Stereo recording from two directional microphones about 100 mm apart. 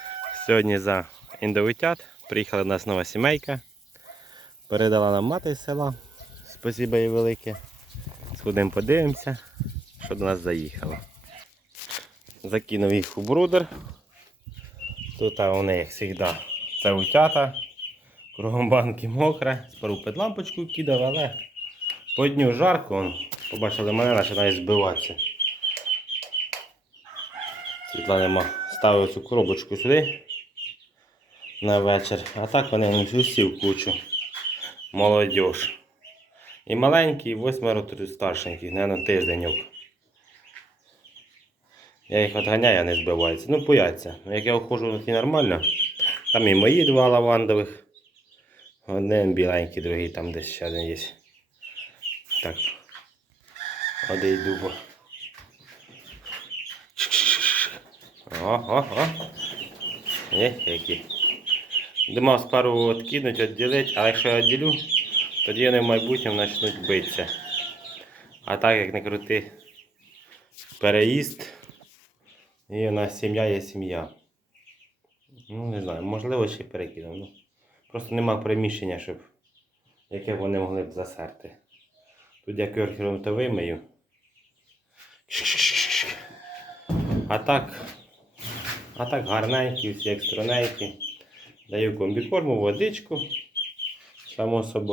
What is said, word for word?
Сьогодні за індоутят. Приїхала до нас нова сімейка. Передала нам мати з села. Спасибо їй велике. Сходимо подивимося, що до нас заїхало. Закинув їх у брудер. Тут вони, як завжди, це утята. Кругом банки мокре. Спершу під лампочку кидав, але по дню жарко. Вон, побачили мене, починає збиватися. Світла нема. Ставив цю коробочку сюди на вечір. А так вони усі в кучу. Молодіж. І маленький, і восьмеро старшеньких, мабуть, тижденьок. Я їх відганяю, а не збиваються. Ну, бояться. Як я входжу, такі нормально. Там і мої два лавандових. Один біленький, другий там десь ще один є. Так. Одійду. Ого-го. Є, які. Думав спершу відкинути, відділити, але якщо я відділю, тоді вони в майбутньому почнуть битися. А так, як не крути, переїзд, і у нас сім'я є сім'я. Ну, не знаю, можливо ще перекинув. Ну, просто нема приміщення, щоб яке вони могли б засерти. Тут я кьорхером то вимию. А так, а так гарненькі, всі екстраненькі. Даю комбікорму, водичку, само собою.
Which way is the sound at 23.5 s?
10° left (ahead or behind).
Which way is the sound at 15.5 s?
25° right (ahead or behind).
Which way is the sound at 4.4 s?
45° right (ahead or behind).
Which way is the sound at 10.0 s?
10° right (ahead or behind).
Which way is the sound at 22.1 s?
15° right (ahead or behind).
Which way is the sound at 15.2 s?
35° right (ahead or behind).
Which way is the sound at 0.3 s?
15° left (ahead or behind).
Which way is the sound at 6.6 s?
Centre (ahead or behind).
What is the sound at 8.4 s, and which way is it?
Speech, 20° right (ahead or behind).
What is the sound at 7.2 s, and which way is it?
Speech, 10° left (ahead or behind).